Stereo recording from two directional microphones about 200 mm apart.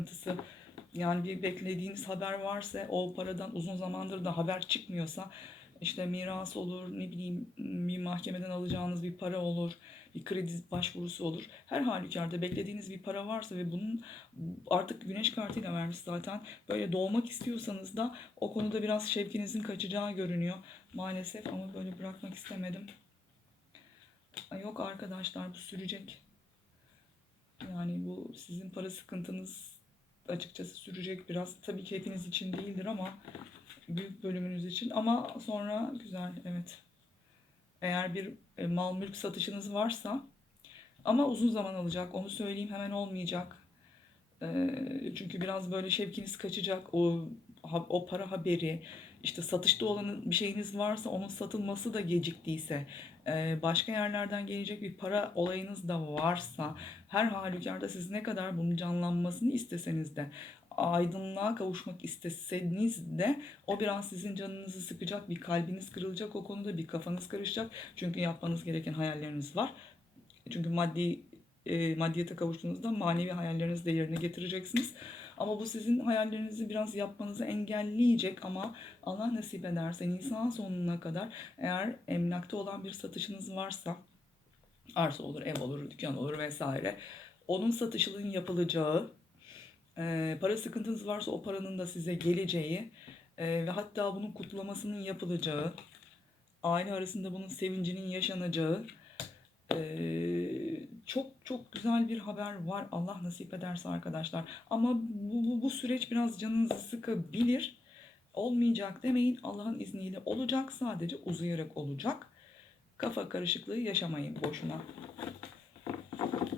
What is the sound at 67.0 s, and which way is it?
Speech, 25° left (ahead or behind).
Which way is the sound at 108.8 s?
20° left (ahead or behind).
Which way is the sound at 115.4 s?
20° left (ahead or behind).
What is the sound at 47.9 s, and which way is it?
Speech, 10° right (ahead or behind).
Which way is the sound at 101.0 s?
25° left (ahead or behind).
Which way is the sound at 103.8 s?
25° left (ahead or behind).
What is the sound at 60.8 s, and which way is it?
Speech, 10° right (ahead or behind).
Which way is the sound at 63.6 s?
25° left (ahead or behind).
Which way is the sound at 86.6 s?
20° left (ahead or behind).